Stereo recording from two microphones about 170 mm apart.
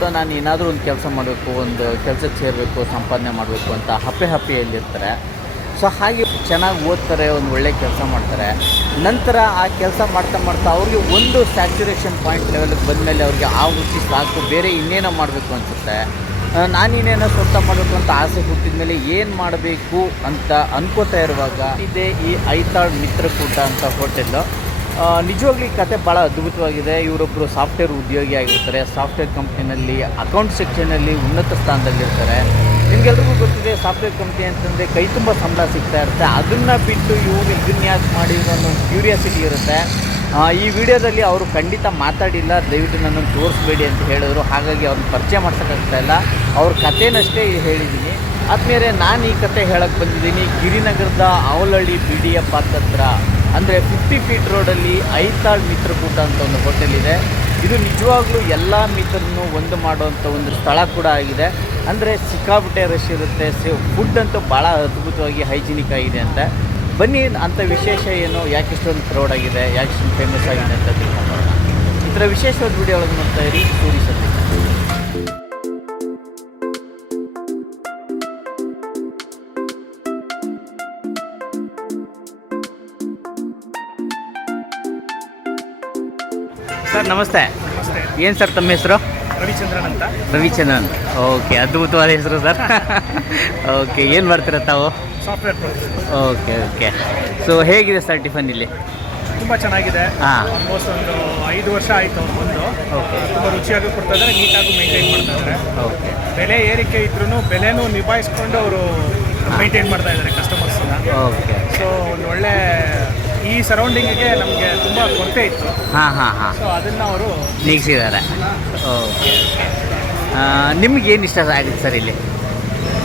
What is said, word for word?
ನಾನು ಏನಾದರೂ ಒಂದು ಕೆಲಸ ಮಾಡಬೇಕು, ಒಂದು ಕೆಲಸಕ್ಕೆ ಸೇರಬೇಕು, ಸಂಪಾದನೆ ಮಾಡಬೇಕು ಅಂತ ಹಪ್ಪೆ ಹಪ್ಪೆಯಲ್ಲಿರ್ತಾರೆ. ಸೊ ಹಾಗೆ ಚೆನ್ನಾಗಿ ಓದ್ತಾರೆ, ಒಂದು ಒಳ್ಳೆ ಕೆಲಸ ಮಾಡ್ತಾರೆ. ನಂತರ ಆ ಕೆಲಸ ಮಾಡ್ತಾ ಮಾಡ್ತಾ ಅವ್ರಿಗೆ ಒಂದು ಸ್ಯಾಚುರೇಷನ್ ಪಾಯಿಂಟ್ ಲೆವೆಲ್ಗೆ ಬಂದಮೇಲೆ ಅವ್ರಿಗೆ ಆ ವೃತ್ತಿ ಸಾಕು, ಬೇರೆ ಇನ್ನೇನೋ ಮಾಡಬೇಕು ಅನಿಸುತ್ತೆ. ನಾನಿನ್ನೇನೋ ಸ್ವಂತ ಮಾಡಬೇಕು ಅಂತ ಆಸೆ ಹುಟ್ಟಿದ ಮೇಲೆ ಏನು ಮಾಡಬೇಕು ಅಂತ ಅನ್ಕೋತಾ ಇರುವಾಗ ಇದೆ ಈ ಐತಾಳ್ ಮಿತ್ರಕೂಟ ಅಂತ ಹೋಟೆಲ್ಲು. ನಿಜವಾಗ್ಲೂ ಈ ಕತೆ ಭಾಳ ಅದ್ಭುತವಾಗಿದೆ. ಇವರೊಬ್ಬರು ಸಾಫ್ಟ್ವೇರ್ ಉದ್ಯೋಗಿ ಆಗಿರ್ತಾರೆ. ಸಾಫ್ಟ್ವೇರ್ ಕಂಪ್ನಿನಲ್ಲಿ ಅಕೌಂಟ್ ಸೆಕ್ಷನಲ್ಲಿ ಉನ್ನತ ಸ್ಥಾನದಲ್ಲಿರ್ತಾರೆ. ನಿಮಗೆಲ್ರಿಗೂ ಗೊತ್ತಿದೆ, ಸಾಫ್ಟ್ವೇರ್ ಕಂಪ್ನಿ ಅಂತಂದರೆ ಕೈ ತುಂಬ ಸಂಬಳ ಸಿಗ್ತಾ ಇರುತ್ತೆ. ಅದನ್ನು ಬಿಟ್ಟು ಇವರು ಇದನ್ನ ಯಾಕೆ ಮಾಡಿರೋ ಅನ್ನೋ ಕ್ಯೂರಿಯಾಸಿಟಿ ಇರುತ್ತೆ. ಈ ವಿಡಿಯೋದಲ್ಲಿ ಅವರು ಖಂಡಿತ ಮಾತಾಡಿಲ್ಲ, ದಯವಿಟ್ಟು ನನ್ನನ್ನು ತೋರಿಸ್ಬೇಡಿ ಅಂತ ಹೇಳಿದ್ರು. ಹಾಗಾಗಿ ಅವ್ರನ್ನ ಪರಿಚಯ ಮಾಡ್ಸೋಕ್ಕಾಗ್ತಾಯಿಲ್ಲ, ಅವ್ರ ಕಥೆನಷ್ಟೇ ಹೇಳಿದ್ದೀನಿ. ಆದ್ಮೇಲೆ ನಾನು ಈ ಕತೆ ಹೇಳಕ್ಕೆ ಬಂದಿದ್ದೀನಿ ಗಿರಿನಗರದ Avalahalli B D A park ಹತ್ರ, ಅಂದರೆ ಫಿಫ್ಟಿ ಫೀಟ್ ರೋಡಲ್ಲಿ ಐತಾಳ್ ಮಿತ್ರಕೂಟ ಅಂತ ಒಂದು ಹೋಟೆಲ್ ಇದೆ. ಇದು ನಿಜವಾಗ್ಲೂ ಎಲ್ಲ ಮಿತ್ರರನ್ನು ಒಂದು ಮಾಡುವಂಥ ಒಂದು ಸ್ಥಳ ಕೂಡ ಆಗಿದೆ. ಅಂದರೆ ಸಿಕ್ಕಾಪಟ್ಟೆ ರಶ್ ಇರುತ್ತೆ. ಸಿ ಫುಡ್ ಅಂತೂ ಭಾಳ ಅದ್ಭುತವಾಗಿ ಹೈಜಿನಿಕ್ ಆಗಿದೆ ಅಂತ. ಬನ್ನಿ, ಅಂಥ ವಿಶೇಷ ಏನು, ಯಾಕೆ ಇಷ್ಟೊಂದು ಕ್ರೌಡ್ ಆಗಿದೆ, ಯಾಕೆ ಇಷ್ಟೊಂದು ಫೇಮಸ್ ಆಗಿದೆ ಅಂತ ತಿಳ್ಕೊಂಡೋಣ. ಈ ಥರ ವಿಶೇಷವಾದ ವಿಡಿಯೋ ಒಳಗೆ ನೋಡ್ತಾ ಇರಿ ಸ್ಟೋರಿ ಸತ್ಯ. ಸರ್ ನಮಸ್ತೆ. ನಮಸ್ತೆ. ಏನು ಸರ್ ತಮ್ಮ ಹೆಸರು? ರವಿಚಂದ್ರನ್ ಅಂತ. ರವಿಚಂದ್ರನ್, ಓಕೆ, ಅದ್ಭುತವಾದ ಹೆಸರು ಸರ್. ಓಕೆ, ಏನು ಮಾಡ್ತೀರ ತಾವು? ಸಾಫ್ಟ್ವೇರ್. Okay okay. ಸೊ ಹೇಗಿದೆ ಸರ್ ಟಿಫನ್ ಇಲ್ಲಿ? ತುಂಬ ಚೆನ್ನಾಗಿದೆ. ಹಾಂ, ಆಲ್ಮೋಸ್ಟ್ ಒಂದು ಐದು ವರ್ಷ ಆಯಿತು ಬಂದು. ಓಕೆ, ತುಂಬ ರುಚಿಯಾಗಿ ಕೊಡ್ತಾ ಇದ್ದಾರೆ, ನೀಟಾಗಿ ಮೇಂಟೈನ್ ಮಾಡ್ತಾ ಇದ್ದಾರೆ. ಓಕೆ, ಬೆಲೆ ಏರಿಕೆ ಇದ್ರೂ ಬೆಲೆನೂ ನಿಭಾಯಿಸ್ಕೊಂಡು ಅವರು ಮೇಂಟೈನ್ ಮಾಡ್ತಾ ಇದ್ದಾರೆ ಕಸ್ಟಮರ್ಸನ್ನ. ಓಕೆ, ಸೊ ಒಂದು ಒಳ್ಳೆ ಈ ಸರೌಂಡಿಂಗಿಗೆ ನಮಗೆ ತುಂಬ ಕೊರತೆ ಇತ್ತು. ಹಾಂ ಹಾಂ ಹಾಂ. ಸೊ ಅದನ್ನು ಅವರು ನೀಗಿಸಿದ್ದಾರೆ. Okay okay. ನಿಮ್ಗೆ ಏನು ಇಷ್ಟ ಆಗುತ್ತೆ ಸರ್ ಇಲ್ಲಿ?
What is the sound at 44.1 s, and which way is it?
Speech, 15° left (ahead or behind).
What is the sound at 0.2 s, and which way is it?
Speech, 15° left (ahead or behind).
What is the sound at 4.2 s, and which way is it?
Speech, 20° left (ahead or behind).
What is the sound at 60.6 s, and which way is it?
Speech, 10° left (ahead or behind).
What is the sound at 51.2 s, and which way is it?
Speech, 15° left (ahead or behind).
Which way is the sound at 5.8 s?
20° left (ahead or behind).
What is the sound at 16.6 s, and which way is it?
Speech, 20° left (ahead or behind).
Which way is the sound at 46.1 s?
15° left (ahead or behind).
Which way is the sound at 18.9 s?
20° left (ahead or behind).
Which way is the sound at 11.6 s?
20° left (ahead or behind).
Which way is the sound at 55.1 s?
15° left (ahead or behind).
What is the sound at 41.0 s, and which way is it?
Speech, 15° left (ahead or behind).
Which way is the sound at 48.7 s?
15° left (ahead or behind).